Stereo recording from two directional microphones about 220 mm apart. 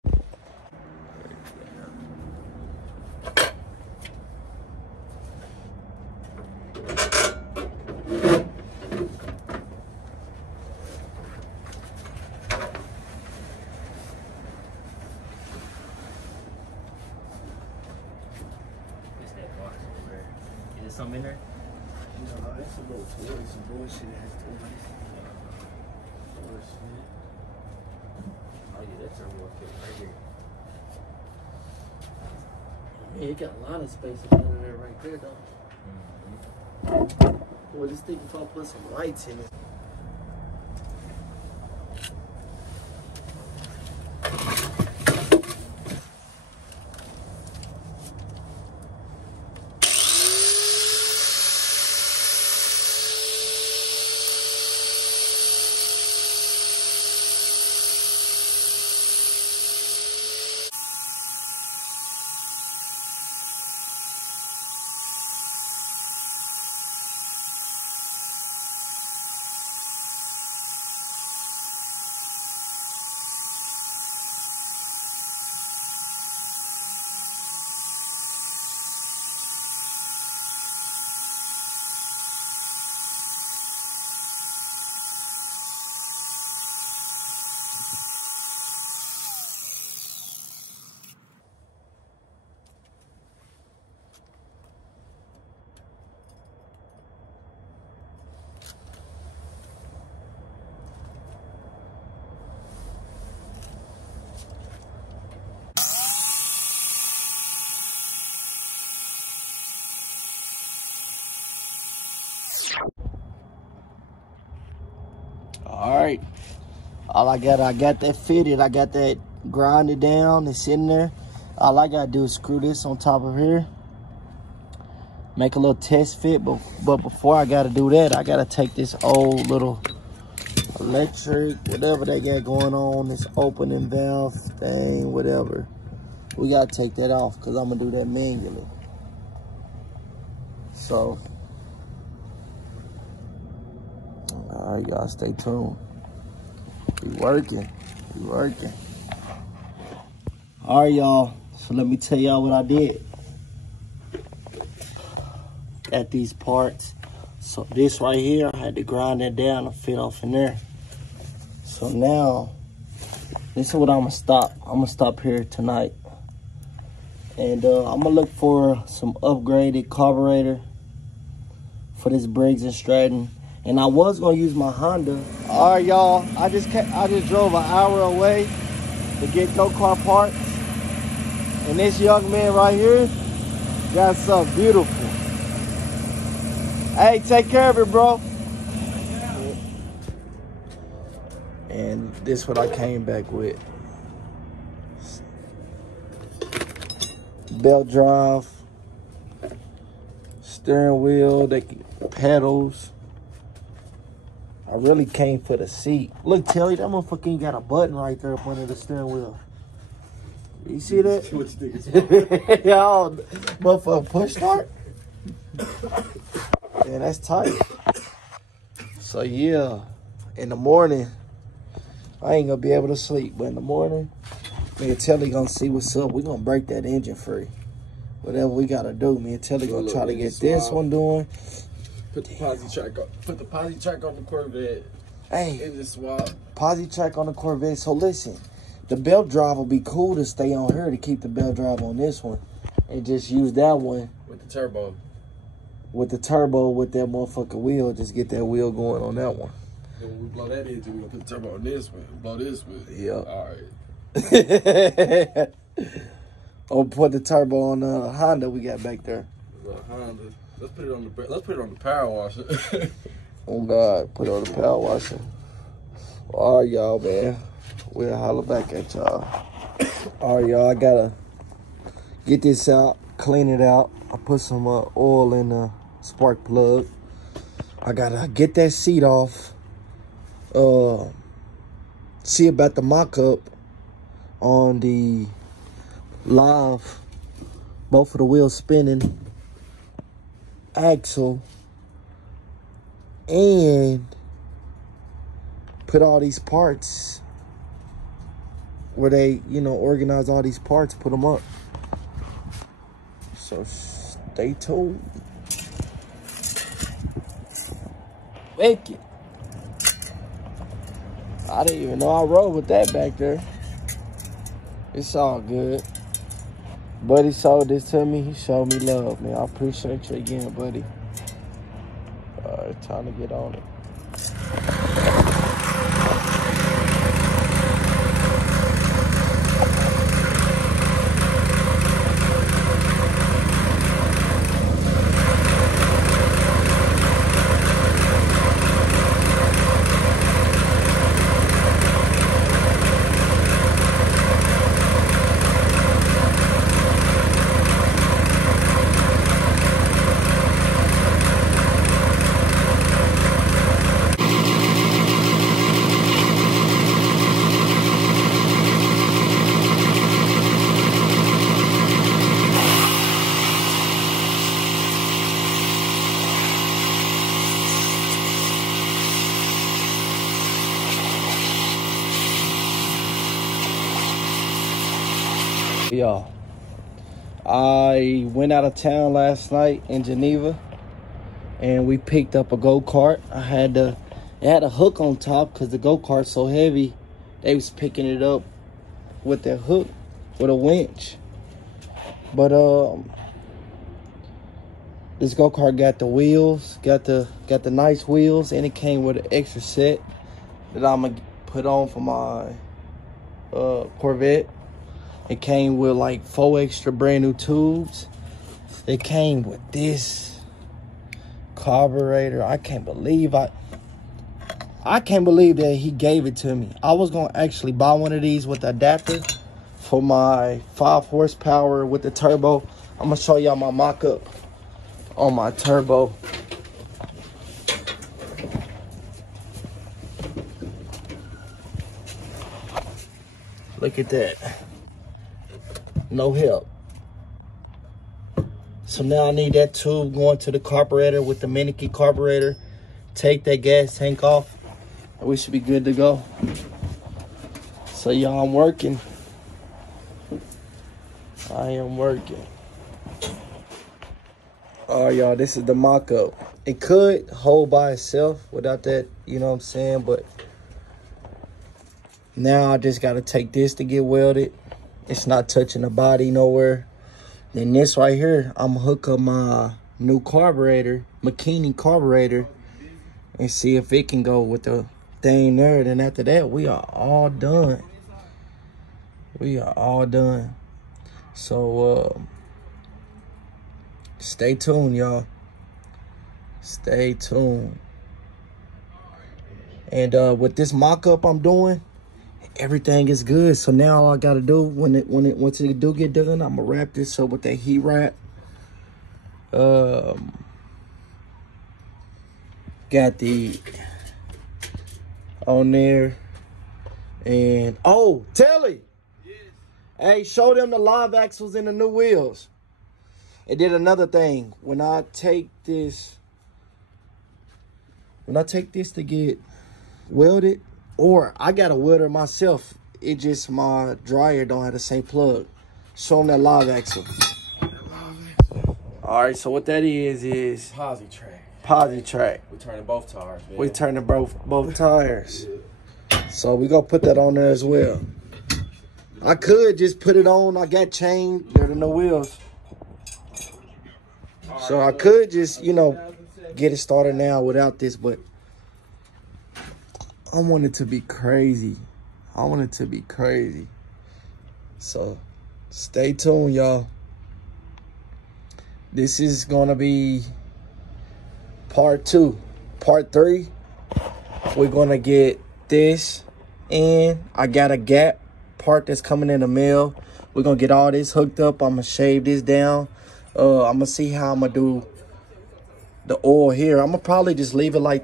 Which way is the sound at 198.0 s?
25° right (ahead or behind).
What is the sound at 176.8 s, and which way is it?
Speech, centre (ahead or behind).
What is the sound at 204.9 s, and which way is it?
Speech, 30° right (ahead or behind).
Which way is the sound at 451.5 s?
Centre (ahead or behind).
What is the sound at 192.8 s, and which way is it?
Speech, 15° right (ahead or behind).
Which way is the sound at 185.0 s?
Centre (ahead or behind).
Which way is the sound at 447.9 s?
Centre (ahead or behind).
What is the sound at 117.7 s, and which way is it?
Speech, centre (ahead or behind).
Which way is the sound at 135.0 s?
15° right (ahead or behind).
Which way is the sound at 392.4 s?
35° left (ahead or behind).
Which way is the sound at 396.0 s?
5° right (ahead or behind).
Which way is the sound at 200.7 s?
25° right (ahead or behind).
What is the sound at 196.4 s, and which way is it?
Keys jangling, centre (ahead or behind).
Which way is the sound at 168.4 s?
5° right (ahead or behind).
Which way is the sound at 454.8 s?
55° right (ahead or behind).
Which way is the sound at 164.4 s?
15° left (ahead or behind).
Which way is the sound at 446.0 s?
Centre (ahead or behind).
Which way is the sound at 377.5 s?
5° right (ahead or behind).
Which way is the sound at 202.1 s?
15° right (ahead or behind).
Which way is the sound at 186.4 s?
15° right (ahead or behind).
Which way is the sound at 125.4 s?
25° right (ahead or behind).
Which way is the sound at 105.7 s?
15° left (ahead or behind).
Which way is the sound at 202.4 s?
30° right (ahead or behind).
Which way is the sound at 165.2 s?
10° right (ahead or behind).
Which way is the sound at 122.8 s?
25° right (ahead or behind).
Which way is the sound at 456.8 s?
Centre (ahead or behind).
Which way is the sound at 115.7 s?
30° left (ahead or behind).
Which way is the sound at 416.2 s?
Centre (ahead or behind).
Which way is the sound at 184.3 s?
Centre (ahead or behind).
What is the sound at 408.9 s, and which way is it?
Speech, centre (ahead or behind).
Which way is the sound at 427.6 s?
30° left (ahead or behind).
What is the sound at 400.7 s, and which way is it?
Speech, centre (ahead or behind).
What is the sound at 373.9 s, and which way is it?
Vehicle, 30° right (ahead or behind).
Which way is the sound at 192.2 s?
Centre (ahead or behind).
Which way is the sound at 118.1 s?
25° right (ahead or behind).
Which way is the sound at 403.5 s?
Centre (ahead or behind).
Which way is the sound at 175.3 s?
Centre (ahead or behind).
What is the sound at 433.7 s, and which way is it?
Speech, 10° left (ahead or behind).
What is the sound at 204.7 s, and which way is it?
Speech, 45° right (ahead or behind).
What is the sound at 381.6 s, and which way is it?
Speech, 5° right (ahead or behind).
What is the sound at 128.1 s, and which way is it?
Speech, centre (ahead or behind).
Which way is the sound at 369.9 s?
30° right (ahead or behind).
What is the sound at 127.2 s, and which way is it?
Speech, 25° left (ahead or behind).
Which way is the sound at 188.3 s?
30° left (ahead or behind).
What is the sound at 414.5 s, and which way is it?
Speech, centre (ahead or behind).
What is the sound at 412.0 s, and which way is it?
Speech, centre (ahead or behind).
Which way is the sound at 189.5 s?
30° left (ahead or behind).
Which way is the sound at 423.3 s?
5° left (ahead or behind).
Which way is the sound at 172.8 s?
5° right (ahead or behind).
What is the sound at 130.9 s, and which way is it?
Speech, 15° right (ahead or behind).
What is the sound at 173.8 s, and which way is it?
A man's voice, 15° left (ahead or behind).